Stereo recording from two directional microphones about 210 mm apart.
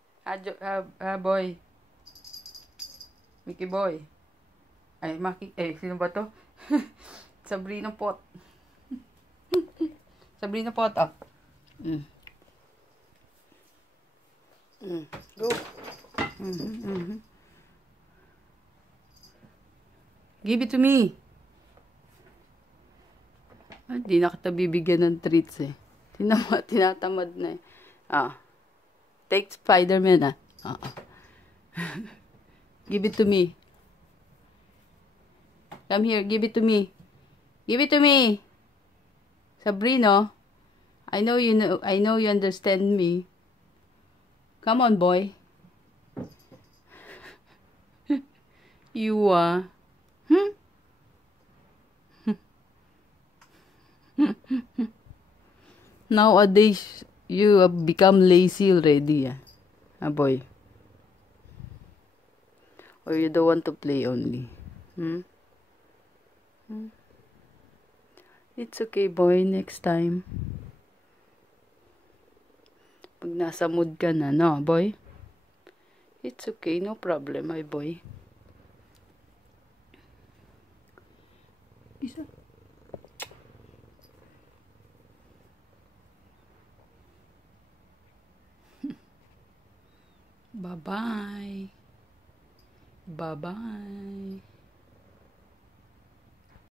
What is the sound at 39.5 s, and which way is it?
A woman's voice, 20° left (ahead or behind).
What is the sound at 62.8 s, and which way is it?
Speech, 10° left (ahead or behind).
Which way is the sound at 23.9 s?
Centre (ahead or behind).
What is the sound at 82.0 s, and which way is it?
Speech, 40° left (ahead or behind).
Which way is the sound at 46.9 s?
10° left (ahead or behind).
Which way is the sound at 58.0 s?
20° left (ahead or behind).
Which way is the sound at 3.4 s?
5° right (ahead or behind).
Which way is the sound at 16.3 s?
10° left (ahead or behind).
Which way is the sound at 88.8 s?
Centre (ahead or behind).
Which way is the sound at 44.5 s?
25° left (ahead or behind).